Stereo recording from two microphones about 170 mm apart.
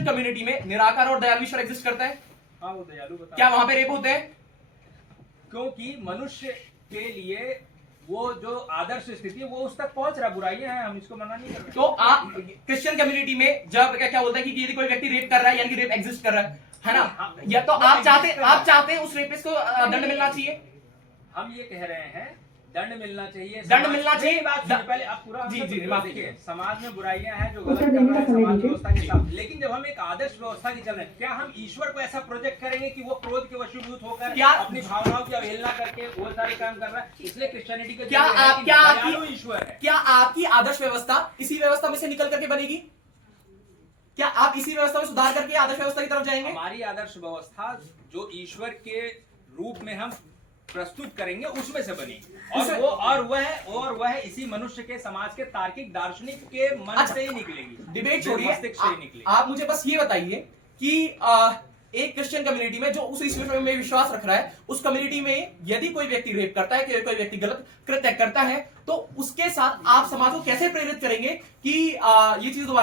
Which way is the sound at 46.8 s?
Centre (ahead or behind).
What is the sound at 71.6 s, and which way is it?
A man's voice, 25° right (ahead or behind).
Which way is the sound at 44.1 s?
20° right (ahead or behind).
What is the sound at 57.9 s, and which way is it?
A man's voice, 25° right (ahead or behind).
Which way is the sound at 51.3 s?
Centre (ahead or behind).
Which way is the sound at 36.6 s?
10° right (ahead or behind).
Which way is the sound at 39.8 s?
20° right (ahead or behind).